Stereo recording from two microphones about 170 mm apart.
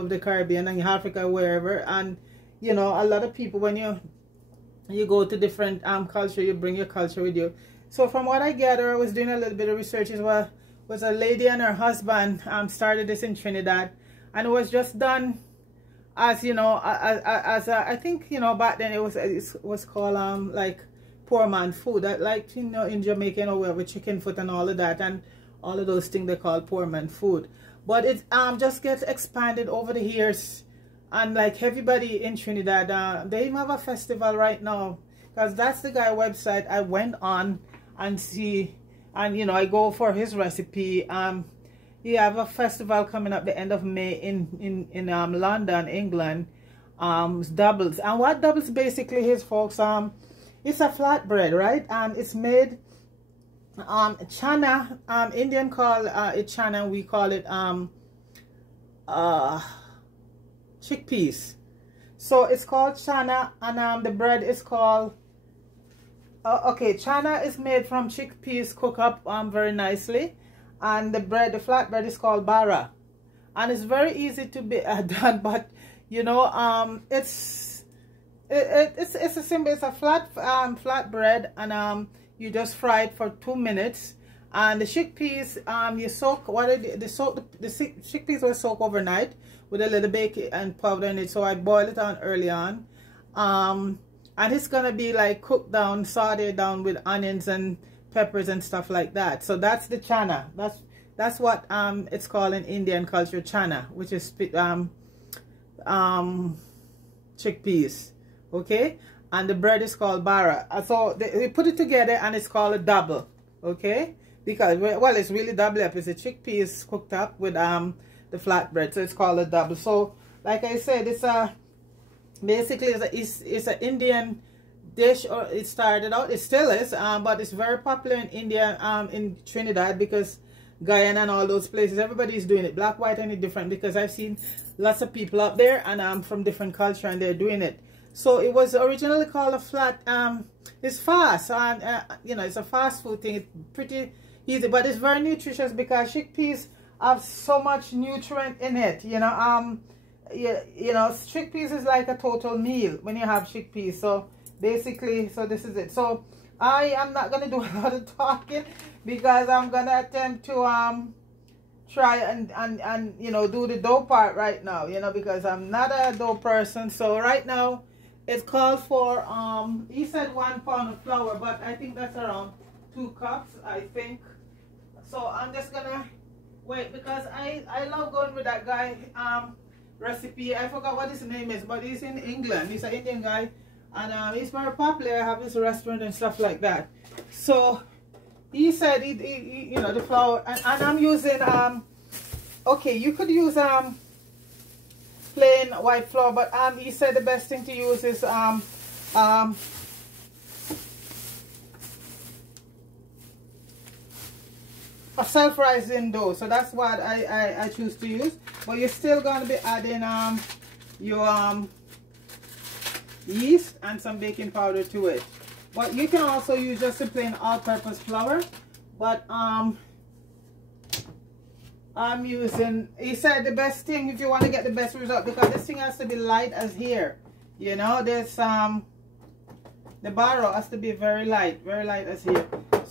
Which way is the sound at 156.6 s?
10° right (ahead or behind).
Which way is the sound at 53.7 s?
20° right (ahead or behind).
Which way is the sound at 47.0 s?
5° right (ahead or behind).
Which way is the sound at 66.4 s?
10° right (ahead or behind).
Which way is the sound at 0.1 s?
20° right (ahead or behind).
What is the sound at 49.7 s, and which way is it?
A woman's voice, 15° right (ahead or behind).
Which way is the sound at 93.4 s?
20° right (ahead or behind).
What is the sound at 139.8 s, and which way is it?
A woman's voice, 20° right (ahead or behind).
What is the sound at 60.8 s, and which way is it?
A woman's voice, 25° right (ahead or behind).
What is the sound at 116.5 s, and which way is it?
Speech, 15° right (ahead or behind).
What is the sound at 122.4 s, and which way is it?
Speech, 15° right (ahead or behind).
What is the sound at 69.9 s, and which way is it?
Speech, 10° right (ahead or behind).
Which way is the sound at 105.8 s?
20° right (ahead or behind).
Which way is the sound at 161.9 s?
10° right (ahead or behind).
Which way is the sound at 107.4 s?
20° right (ahead or behind).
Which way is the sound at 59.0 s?
25° right (ahead or behind).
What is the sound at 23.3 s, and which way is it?
Speech, 25° right (ahead or behind).